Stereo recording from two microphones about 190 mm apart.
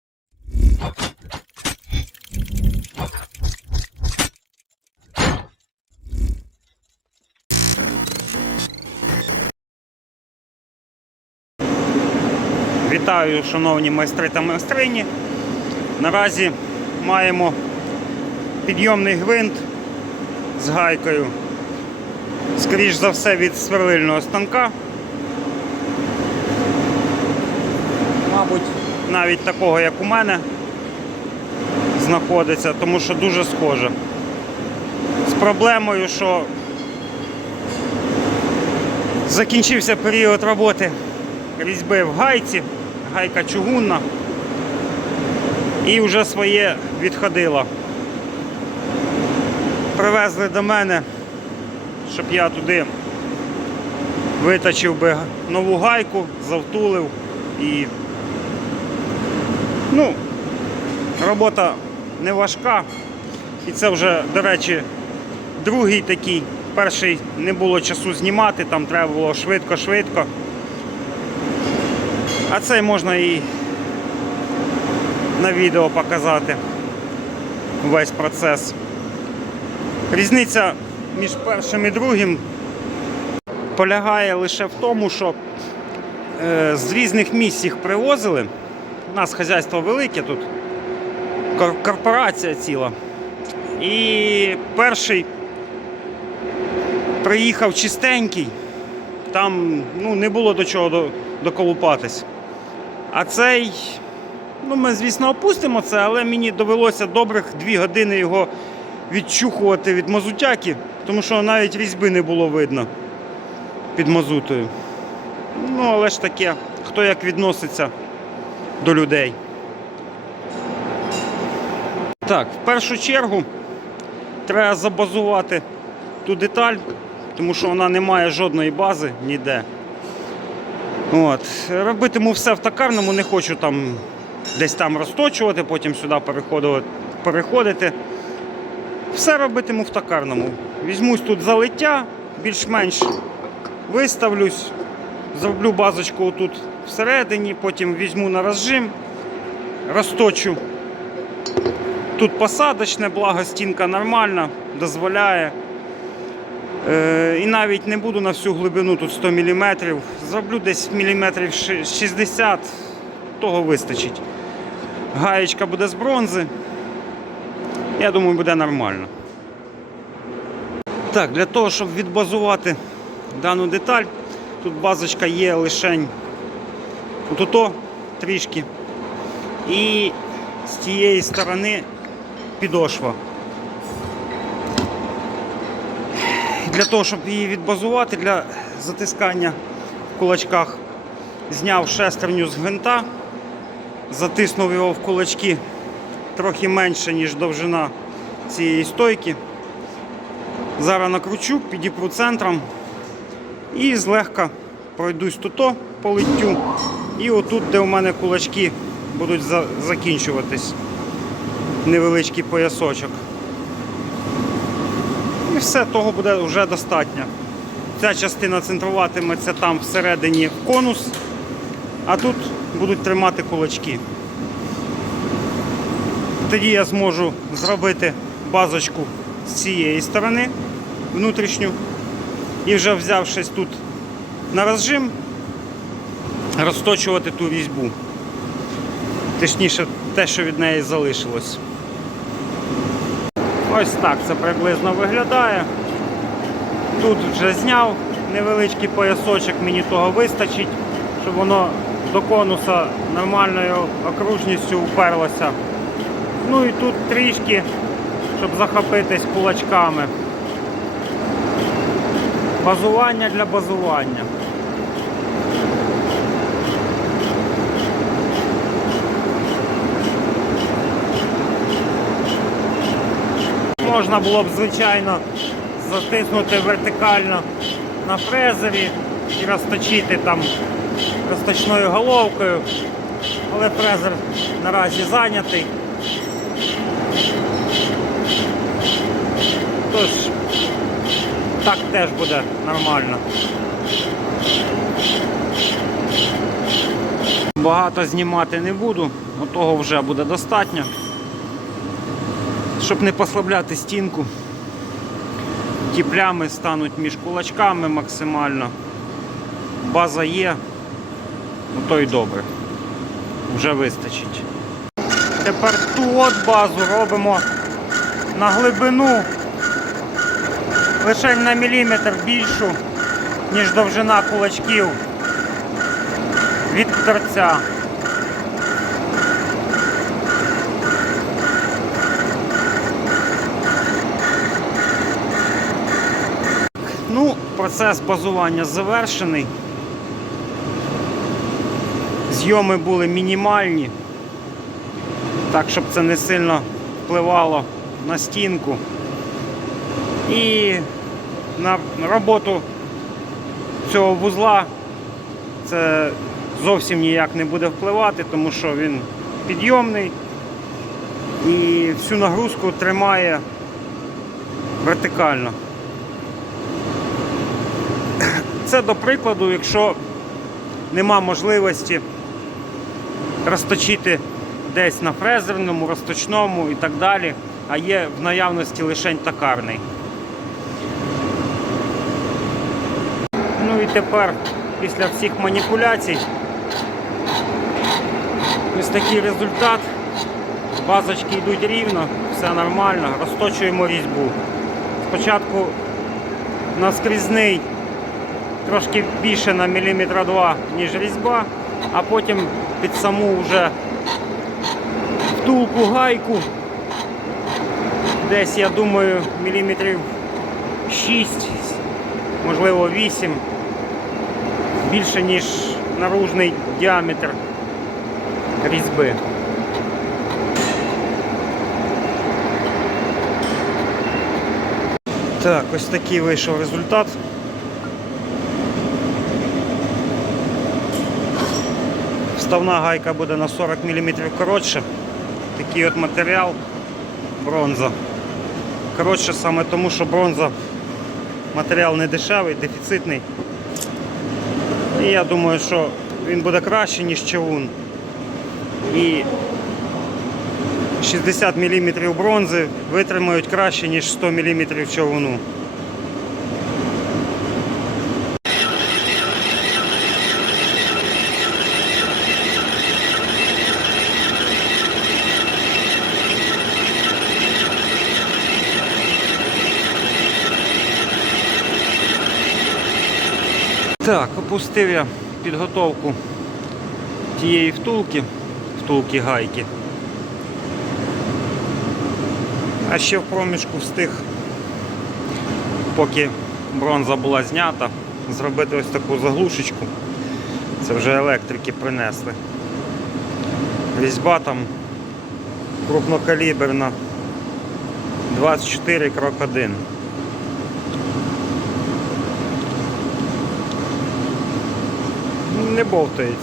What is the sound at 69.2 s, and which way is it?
Speech, 5° right (ahead or behind).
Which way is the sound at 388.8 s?
Centre (ahead or behind).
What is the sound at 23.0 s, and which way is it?
Speech, 5° left (ahead or behind).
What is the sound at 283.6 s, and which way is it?
Speech, 20° left (ahead or behind).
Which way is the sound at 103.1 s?
Centre (ahead or behind).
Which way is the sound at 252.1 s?
10° left (ahead or behind).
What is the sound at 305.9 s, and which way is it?
Speech, centre (ahead or behind).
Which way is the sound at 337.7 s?
Centre (ahead or behind).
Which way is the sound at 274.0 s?
5° left (ahead or behind).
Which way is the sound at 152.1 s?
Centre (ahead or behind).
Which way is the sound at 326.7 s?
Centre (ahead or behind).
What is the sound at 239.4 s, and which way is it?
Speech, centre (ahead or behind).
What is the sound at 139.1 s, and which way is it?
A man's voice, 5° right (ahead or behind).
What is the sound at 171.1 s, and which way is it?
Speech, centre (ahead or behind).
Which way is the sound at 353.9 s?
5° left (ahead or behind).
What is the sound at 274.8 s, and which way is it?
Speech, 15° left (ahead or behind).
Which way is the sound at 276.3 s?
10° left (ahead or behind).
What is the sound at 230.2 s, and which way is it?
Speech, centre (ahead or behind).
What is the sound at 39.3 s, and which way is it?
Speech, centre (ahead or behind).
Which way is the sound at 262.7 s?
15° left (ahead or behind).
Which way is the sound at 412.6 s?
5° left (ahead or behind).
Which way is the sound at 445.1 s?
5° right (ahead or behind).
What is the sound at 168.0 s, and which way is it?
Speech, centre (ahead or behind).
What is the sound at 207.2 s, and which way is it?
Speech, centre (ahead or behind).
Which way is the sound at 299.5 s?
Centre (ahead or behind).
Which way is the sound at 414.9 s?
10° left (ahead or behind).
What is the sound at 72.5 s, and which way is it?
Speech, 5° right (ahead or behind).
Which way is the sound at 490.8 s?
Centre (ahead or behind).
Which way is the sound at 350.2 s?
10° left (ahead or behind).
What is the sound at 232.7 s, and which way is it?
Speech, centre (ahead or behind).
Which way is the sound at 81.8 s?
Centre (ahead or behind).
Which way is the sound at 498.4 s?
Centre (ahead or behind).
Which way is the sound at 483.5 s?
5° right (ahead or behind).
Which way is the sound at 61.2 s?
20° right (ahead or behind).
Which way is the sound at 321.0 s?
Centre (ahead or behind).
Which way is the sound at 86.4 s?
Centre (ahead or behind).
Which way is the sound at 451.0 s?
Centre (ahead or behind).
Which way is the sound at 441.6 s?
10° right (ahead or behind).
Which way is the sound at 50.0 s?
Centre (ahead or behind).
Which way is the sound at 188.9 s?
15° left (ahead or behind).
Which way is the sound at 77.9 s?
Centre (ahead or behind).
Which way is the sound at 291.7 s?
15° left (ahead or behind).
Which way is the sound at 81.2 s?
25° right (ahead or behind).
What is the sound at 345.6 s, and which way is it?
Speech, 5° left (ahead or behind).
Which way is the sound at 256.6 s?
10° left (ahead or behind).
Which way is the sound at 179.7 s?
5° left (ahead or behind).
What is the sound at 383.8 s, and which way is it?
A man's voice, 5° left (ahead or behind).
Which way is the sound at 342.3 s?
Centre (ahead or behind).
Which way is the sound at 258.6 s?
5° left (ahead or behind).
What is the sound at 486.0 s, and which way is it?
Speech, 5° left (ahead or behind).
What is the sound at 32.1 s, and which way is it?
Speech, centre (ahead or behind).